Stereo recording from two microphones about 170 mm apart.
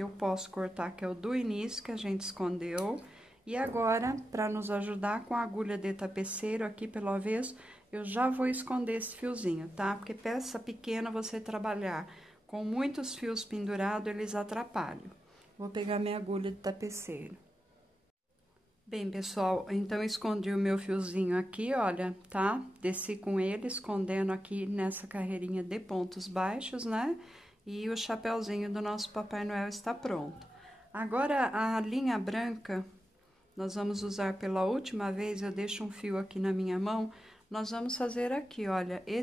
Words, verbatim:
Eu posso cortar, que é o do início, que a gente escondeu. E agora, para nos ajudar com a agulha de tapeceiro aqui pelo avesso, eu já vou esconder esse fiozinho, tá? Porque peça pequena, você trabalhar com muitos fios pendurados, eles atrapalham. Vou pegar minha agulha de tapeceiro. Bem, pessoal, então eu escondi o meu fiozinho aqui, olha, tá? Desci com ele, escondendo aqui nessa carreirinha de pontos baixos, né? E o chapéuzinho do nosso Papai Noel está pronto. Agora, a linha branca, nós vamos usar pela última vez, eu deixo um fio aqui na minha mão, nós vamos fazer aqui, olha, esse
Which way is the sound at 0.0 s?
5° right (ahead or behind).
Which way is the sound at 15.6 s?
30° right (ahead or behind).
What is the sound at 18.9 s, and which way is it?
Speech, centre (ahead or behind).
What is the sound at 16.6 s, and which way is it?
A woman's voice, 15° right (ahead or behind).